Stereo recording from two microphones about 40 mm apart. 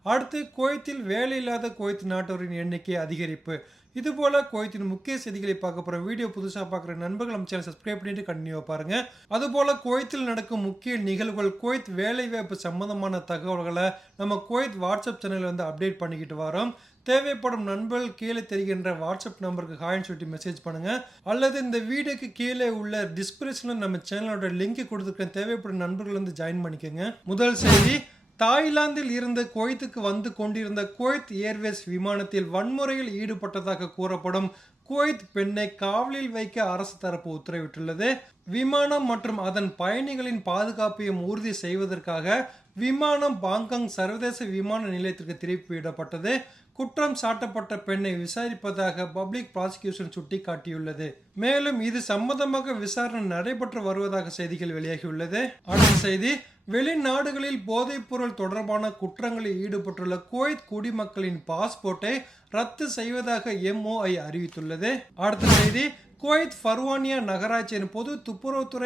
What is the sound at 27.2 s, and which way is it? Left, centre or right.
Speech, left.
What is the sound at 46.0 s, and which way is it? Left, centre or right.
Speech, centre.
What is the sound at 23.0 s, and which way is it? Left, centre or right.
Speech, centre.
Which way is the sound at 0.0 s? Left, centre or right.
Centre.